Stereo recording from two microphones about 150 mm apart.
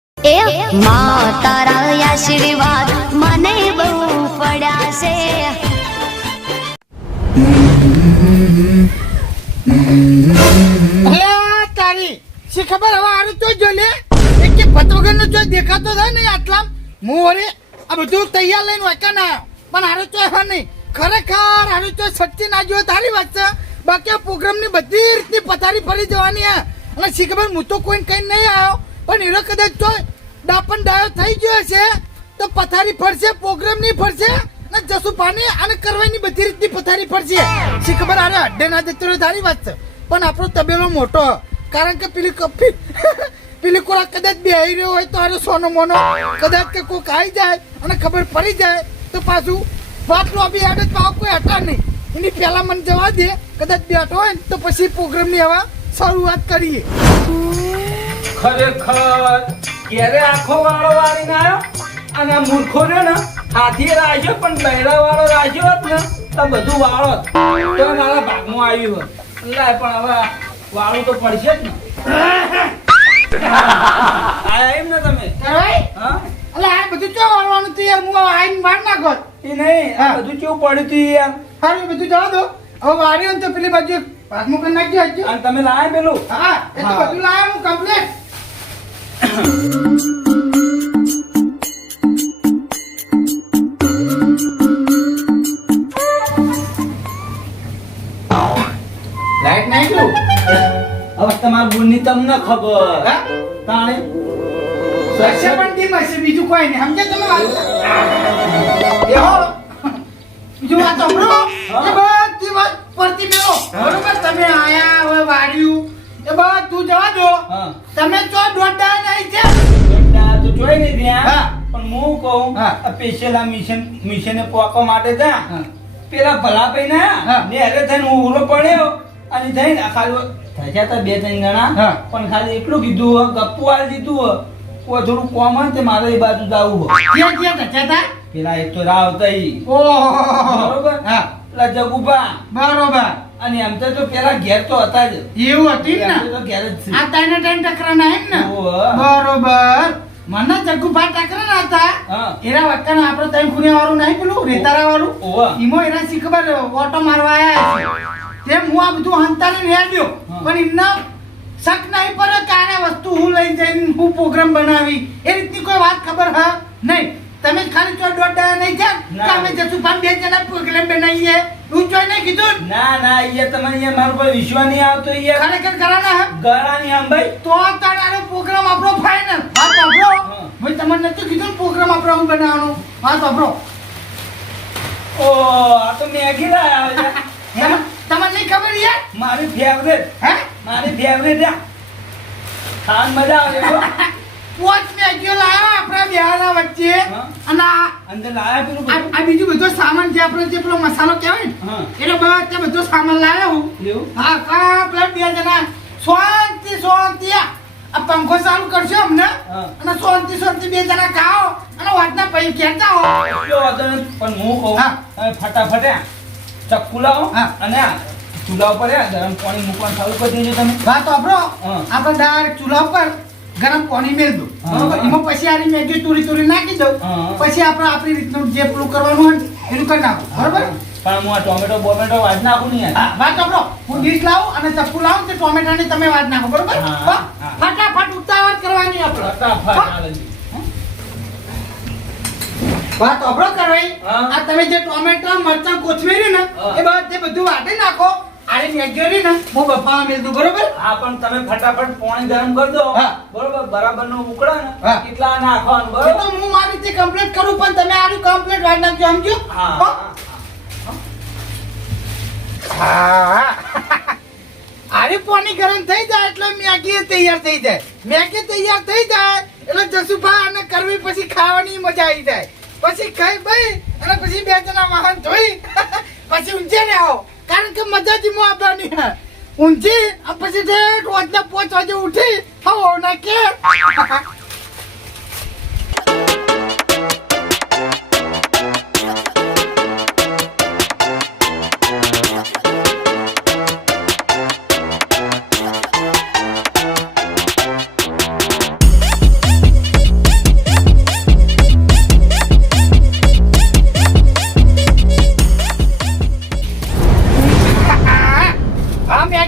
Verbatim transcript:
એ માં તારા આશીર્વાદ મને બહુ પડ્યા છે. તારી શી ખબર હવે આરું તો જો લે એક કે પતવગર નો જો દેખાતો થાય ને આટલા મોરે આ બધું તૈયાર લઈને વાકા ના પણ આરું તો હા નહીં ખરેખર આરું તો સચ્ચી ના જો તારી વાત છે. બાકી પ્રોગ્રામ ની બધી રીતની પથારી ફરી જવાની હે અને શી ખબર હું તો કોઈ કઈ નહીં આવ્યો પણ એનો કદાચ તો ડાપણ ડાયો થઈ ગયો છે તો પથારી ફરશે પ્રોગ્રામ ની ફરશે ને જસુ પાણી અને કરવાની બધી રીતની પથારી ફરશે. શી ખબર આરે અડ્ડે ના જતો તારી વાત છે પણ આપણો તબેલો મોટો કારણ કે પેલી કપી પેલી કોરા કદાચ બેહી રહ્યો હોય તો આરે સોનો મોનો કદાચ કે કોઈ ખાઈ જાય અને ખબર પડી જાય તો પાછું વાટલો બી આડે પાવ કોઈ હટા નહીં એની પહેલા મને જવા દે કદાચ બેઠો હોય તો પછી પ્રોગ્રામ ની હવે શરૂઆત કરીએ. ખરેખર ક્યારે આખો વાળો વાળીને આવ્યો અને મૂર્ખો ને ને હાથી રાખ્યો પણ બહેરા વાળો રાખ્યો હોત ને તો બધું વાળો તો મારા ભાગમાં આવ્યું હોત લાય પણ હવે વાળું તો પડશે જ ને. આયા એમ ને તમે હા એટલે આ બધું ચો વાળવાનું તો યાર હું આઈને વાર નાખો એ નહીં આ બધું કેવું પડ્યું તું યાર હારું બધું જવા દો હવે વાળ્યો તો પેલી બાજુ ભાગમાં કરી નાખજો હજુ અને તમે લાયા પેલું હા એ તો બધું લાયા હું કમ્પ્લીટ. લાઈટ નાખ્યું હવે તમારા બુનની તમને ખબર તાણે સચ્ચે પણ ટીમ હશે બીજું કોઈ નહીં સમજે તમે વાત એ હો બીજું વાત સાંભળો એ બધી વાત પરથી મેળો બરોબર તમે આયા હવે વાડ્યું એ બધું જવા દો તમે ચો દોડા નહીં છે દોડા તો જોઈ નહીં રહ્યા પણ હું કહું સ્પેશિયલ આ મિશન મિશને પોકો માટે તા પેલા ભલા પૈને ને અરે થઈને હું ઉરો પડ્યો અને જઈને ખાલી થયા હતા બે ત્રણ જણા પણ ખાલી એટલું કીધું ગપ્પુ આલ દીધું કોઈ થોડું કોમ હોય તે મારે એ બાજુ જવું ક્યાં ક્યાં થયા હતા પેલા એક તો રાવ તઈ ઓહો બરોબર હા પેલા જગુબા બરોબર અને એમ તો પેલા ઘેર તો હતા જ એવું હતું ને તો ઘેર જ આ તાઈને ટાઈમ ટકરાના એમ ને બરોબર મને જગુબા ટકરાના હતા એરા વક્કાના આપણો ટાઈમ ખુને વાળું નહીં પેલું રેતારા વાળું ઈમો એના શી ખબર ઓટો મારવા આયા તે હું આ બધું હંતાને રેડ્યો પણ એમના શક નહીં પડે કે આને વસ્તુ હું લઈ જઈને હું પ્રોગ્રામ બનાવી એ રીતની કોઈ વાત ખબર હા નહીં. તમે ખાલી ચો દોઢ ડા નહીં છે કે અમે જસુભાઈ બે જણા પ્રોગ્રામ બનાવીએ હું જોઈ નહીં કીધું. ના ના એ તમને એ મારો પર વિશ્વાસ નહીં આવતો. એ ખરેખર કરાના હે ગરાની આમ ભાઈ તો તારાનો પ્રોગ્રામ આપણો ફાઇનલ. હા સાંભળો મેં તમને નતું કીધું પ્રોગ્રામ આપણો હું બનાવવાનો. હા સાંભળો ઓ આ તો મેગી લાયા છે તમને નહીં ખબર યાર મારી ફેવરેટ હે મારી ફેવરેટ યાર ખાન મજા આવે. પોચ મેગીઓ લાયા આપણા બિહારના વચ્ચે અને અંદર લાયા પેલું આ બીજું બધો સામાન જે આપણો જે પેલો મસાલો કહેવાય ને એટલે બધો બધો સામાન લાયા હું. હા કા પ્લેટ બે જણા શાંતિ શાંતિ આ પંખો ચાલુ કરશો અમને અને શાંતિ શાંતિ બે જણા ખાઓ અને વાતના પૈ કહેતા હો. પણ હું કહું ફટાફટ ચક્કુ લાવો અને ચૂલા ઉપર ગરમ પાણી મૂકવાનું ચાલુ કરી દેજો તમે. હા તો આપણો આપણે ડાયરેક્ટ ચૂલા ઉપર ગરમ પાણી મેળ દો એમાં પછી આની મેગી તુરી તુરી નાખી દઉં પછી આપણે આપણી રીતનું જે પેલું કરવાનું હોય એનું કરી નાખો બરોબર. પણ હું આ ટોમેટો બોમેટો વાજ નાખું નહીં. હા વાત આપણો હું ડીશ લાવું અને ચપ્પુ લાવું તે ટોમેટાની તમે વાજ નાખો બરોબર. ફટાફટ ઉતાવળ કરવાની આપણે ફટાફટ વાત આપણો કરવી. આ તમે જે ટોમેટા મરચાં કોથમીર ને એ બધે બધું વાટી નાખો. આરે મેગી ને હું બફાવા મેલ દઉં બરોબર. હા પણ તમે ફટાફટ પાણી ગરમ કરી દો બરોબર બરાબર નો ઉકળે ને એટલા નાખવાનું બરોબર. તો હું મારી રીતે કમ્પ્લીટ કરું પણ તમે આનું કમ્પ્લીટ વાટ નાખજો સમજો. હા હા આરે પાણી ગરમ થઈ જાય એટલે મેગી તૈયાર થઈ જાય. મેગી તૈયાર થઈ જાય એટલે જસુભાઈ આને કરવી પછી ખાવાની મજા આવી જાય. પછી ખાઈ ભાઈ અને પછી બે જણા વાહન ધોઈ પછી ઊંચે ને આવો કારણ કે મજા જ મો આપવાની હે ઊંચી પછી જે રોજના પાંચ વાગે ઉઠી હો ના કે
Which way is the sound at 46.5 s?
35° left (ahead or behind).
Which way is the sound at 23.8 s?
30° left (ahead or behind).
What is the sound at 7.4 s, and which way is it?
Vehicle, centre (ahead or behind).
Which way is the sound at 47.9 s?
30° left (ahead or behind).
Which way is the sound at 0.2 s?
Centre (ahead or behind).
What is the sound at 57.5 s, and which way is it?
Music, centre (ahead or behind).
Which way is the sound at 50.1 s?
30° left (ahead or behind).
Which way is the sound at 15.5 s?
35° left (ahead or behind).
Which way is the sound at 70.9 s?
Centre (ahead or behind).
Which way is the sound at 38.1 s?
25° left (ahead or behind).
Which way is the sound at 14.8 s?
30° left (ahead or behind).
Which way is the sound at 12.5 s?
35° left (ahead or behind).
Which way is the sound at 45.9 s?
Centre (ahead or behind).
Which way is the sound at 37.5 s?
Centre (ahead or behind).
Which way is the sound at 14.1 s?
Centre (ahead or behind).